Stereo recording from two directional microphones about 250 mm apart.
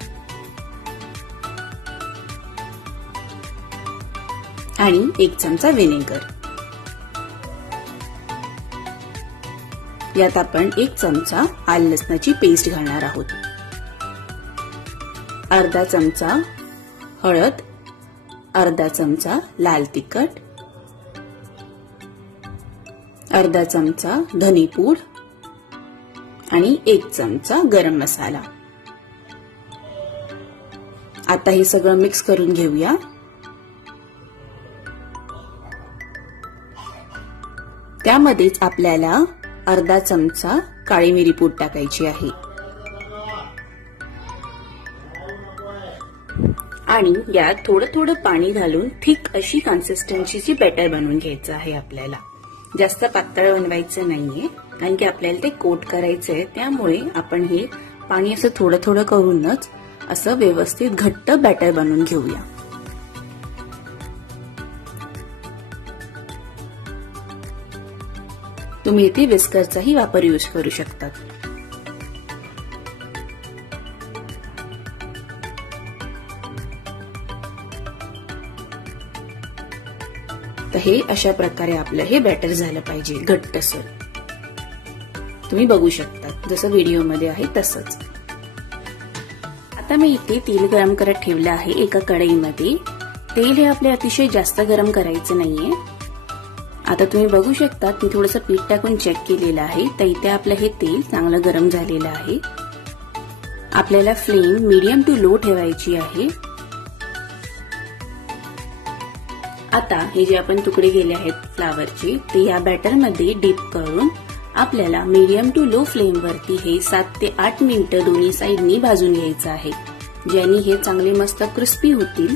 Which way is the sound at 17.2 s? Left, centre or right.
Left.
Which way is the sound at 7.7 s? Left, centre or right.
Centre.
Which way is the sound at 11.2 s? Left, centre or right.
Left.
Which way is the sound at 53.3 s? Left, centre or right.
Left.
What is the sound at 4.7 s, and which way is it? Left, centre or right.
Speech, left.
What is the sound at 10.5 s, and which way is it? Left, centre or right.
Speech, centre.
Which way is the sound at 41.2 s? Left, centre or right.
Left.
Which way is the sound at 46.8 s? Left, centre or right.
Left.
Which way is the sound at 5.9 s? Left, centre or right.
Centre.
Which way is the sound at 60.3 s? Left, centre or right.
Left.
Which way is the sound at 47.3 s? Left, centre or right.
Left.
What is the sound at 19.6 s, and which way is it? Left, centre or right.
Speech, left.